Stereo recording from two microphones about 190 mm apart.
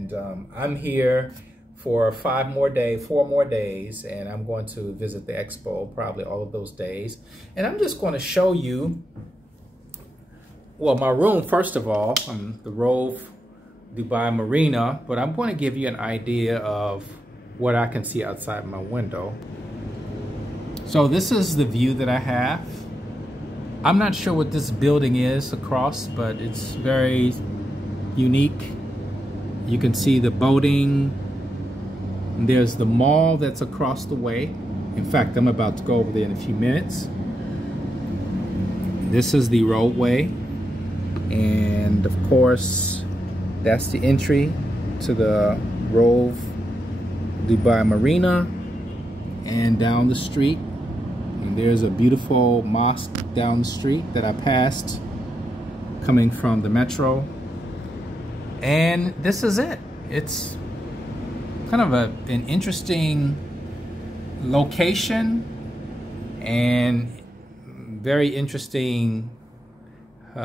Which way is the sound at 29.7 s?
Centre (ahead or behind).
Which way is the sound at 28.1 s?
65° left (ahead or behind).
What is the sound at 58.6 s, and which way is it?
A woman's voice, centre (ahead or behind).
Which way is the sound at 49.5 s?
20° left (ahead or behind).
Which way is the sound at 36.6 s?
5° left (ahead or behind).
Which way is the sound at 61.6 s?
5° left (ahead or behind).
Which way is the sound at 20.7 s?
Centre (ahead or behind).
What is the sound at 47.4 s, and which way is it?
Speech, centre (ahead or behind).